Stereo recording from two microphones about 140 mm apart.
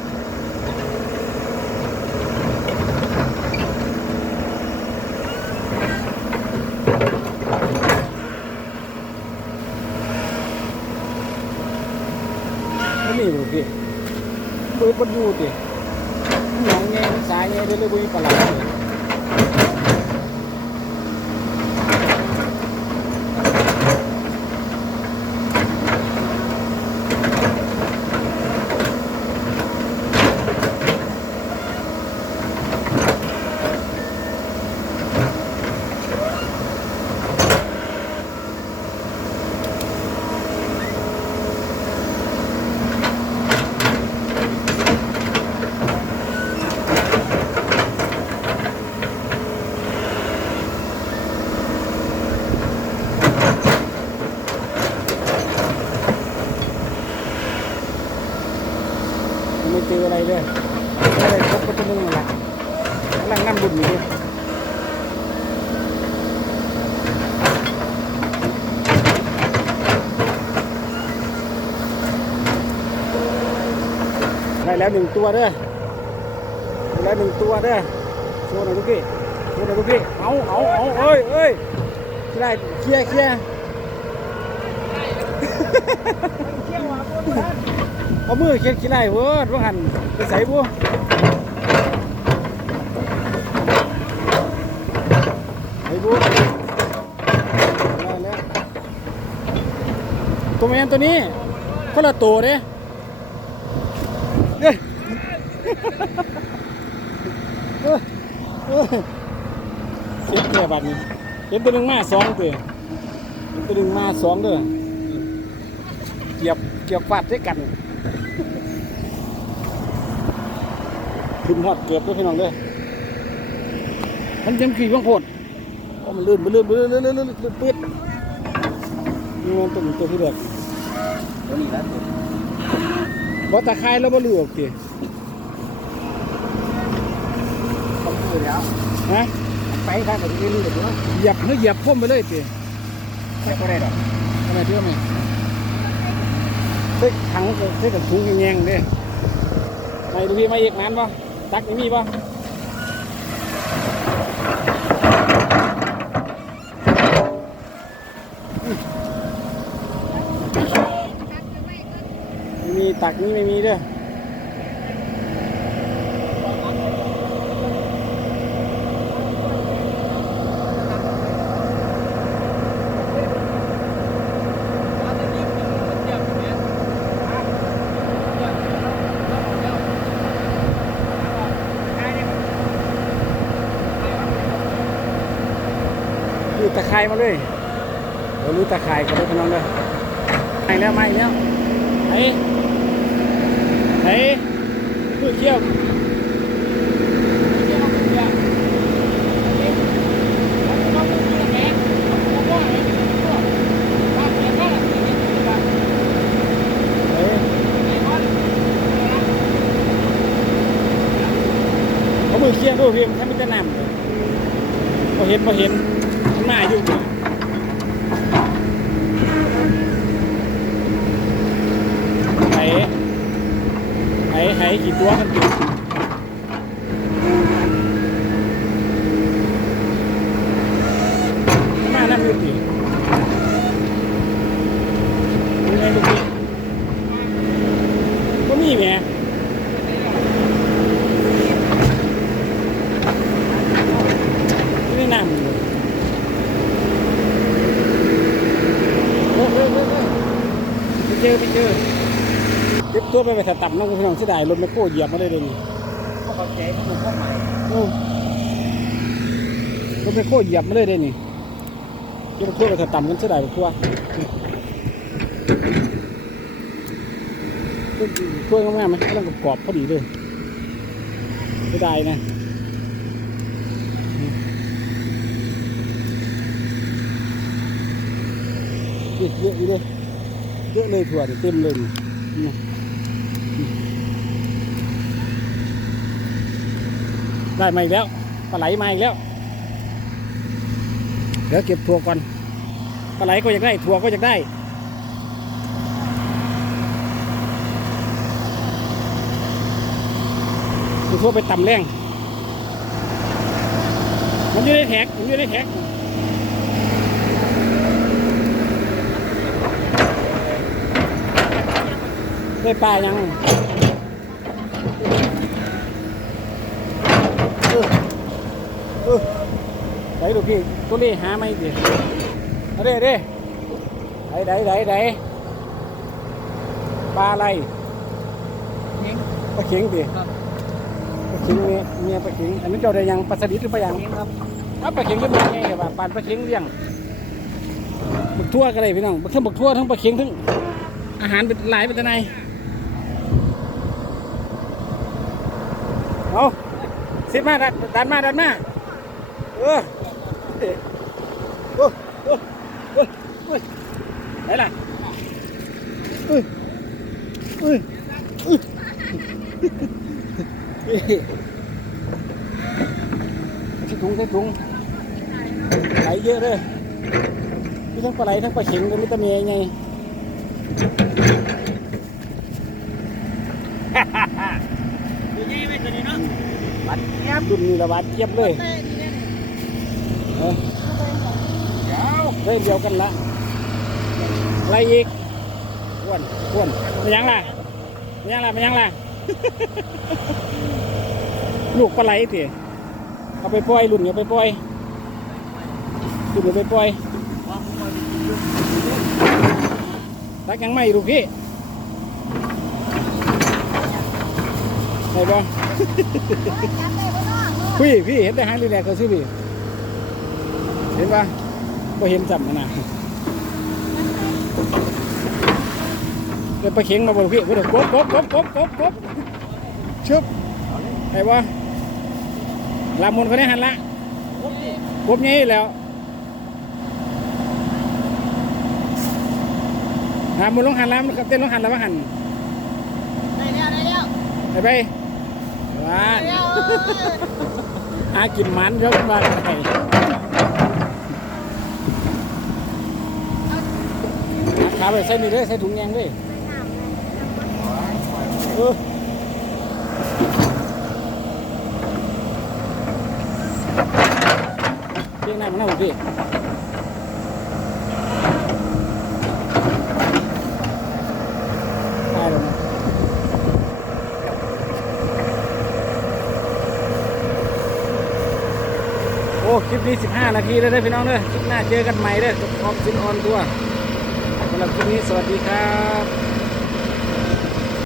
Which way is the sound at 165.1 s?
90° right.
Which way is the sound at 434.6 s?
70° left (ahead or behind).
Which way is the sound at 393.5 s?
50° left (ahead or behind).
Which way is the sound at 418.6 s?
90° left.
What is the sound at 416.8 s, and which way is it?
Speech, 75° left (ahead or behind).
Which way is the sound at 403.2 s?
Centre (ahead or behind).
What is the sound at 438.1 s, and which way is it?
Speech, 35° left (ahead or behind).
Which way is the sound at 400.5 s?
65° left (ahead or behind).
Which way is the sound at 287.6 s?
35° left (ahead or behind).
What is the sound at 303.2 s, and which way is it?
Vehicle, 20° right (ahead or behind).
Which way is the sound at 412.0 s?
55° left (ahead or behind).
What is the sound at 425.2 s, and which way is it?
Speech, 60° left (ahead or behind).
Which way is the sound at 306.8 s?
90° right.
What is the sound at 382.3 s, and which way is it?
Speech, 45° left (ahead or behind).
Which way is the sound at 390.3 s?
45° right (ahead or behind).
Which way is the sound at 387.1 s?
55° left (ahead or behind).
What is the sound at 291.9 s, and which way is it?
Speech, 90° left.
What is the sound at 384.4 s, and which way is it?
Vehicle, 15° right (ahead or behind).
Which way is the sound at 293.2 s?
70° left (ahead or behind).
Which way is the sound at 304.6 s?
60° left (ahead or behind).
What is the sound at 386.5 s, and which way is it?
Speech, 35° right (ahead or behind).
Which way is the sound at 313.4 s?
45° right (ahead or behind).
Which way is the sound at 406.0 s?
60° left (ahead or behind).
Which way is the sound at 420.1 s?
70° left (ahead or behind).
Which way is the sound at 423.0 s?
70° left (ahead or behind).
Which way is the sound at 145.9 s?
10° right (ahead or behind).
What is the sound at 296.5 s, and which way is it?
Vehicle, 15° right (ahead or behind).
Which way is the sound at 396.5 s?
50° left (ahead or behind).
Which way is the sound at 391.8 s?
60° left (ahead or behind).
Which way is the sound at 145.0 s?
Centre (ahead or behind).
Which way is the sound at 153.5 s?
5° left (ahead or behind).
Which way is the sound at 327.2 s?
20° left (ahead or behind).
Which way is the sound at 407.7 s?
65° left (ahead or behind).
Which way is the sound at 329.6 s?
20° left (ahead or behind).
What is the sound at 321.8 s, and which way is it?
Speech, 15° left (ahead or behind).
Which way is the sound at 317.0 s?
10° right (ahead or behind).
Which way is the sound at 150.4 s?
35° left (ahead or behind).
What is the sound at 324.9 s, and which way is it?
Speech, 10° left (ahead or behind).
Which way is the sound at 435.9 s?
55° left (ahead or behind).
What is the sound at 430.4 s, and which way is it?
Speech, 70° left (ahead or behind).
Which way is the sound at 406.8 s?
30° right (ahead or behind).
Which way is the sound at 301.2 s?
55° left (ahead or behind).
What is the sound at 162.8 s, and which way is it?
Speech, 30° left (ahead or behind).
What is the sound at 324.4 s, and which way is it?
Speech, 20° left (ahead or behind).